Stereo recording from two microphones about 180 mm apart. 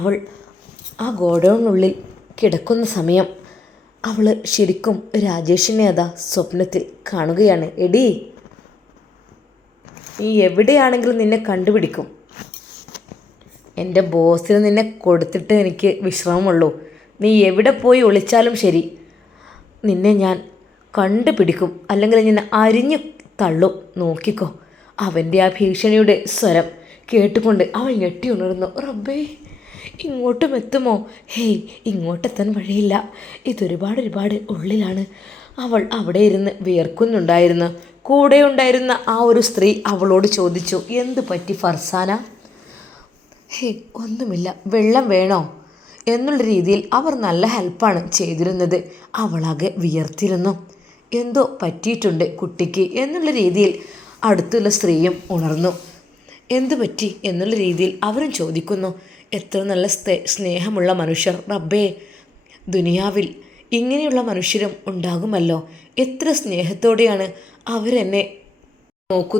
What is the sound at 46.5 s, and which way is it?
A woman's voice, 5° right (ahead or behind).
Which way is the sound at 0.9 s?
5° left (ahead or behind).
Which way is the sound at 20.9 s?
Centre (ahead or behind).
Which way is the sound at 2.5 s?
15° left (ahead or behind).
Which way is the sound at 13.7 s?
5° left (ahead or behind).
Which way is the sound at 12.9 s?
70° left (ahead or behind).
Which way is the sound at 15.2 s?
15° right (ahead or behind).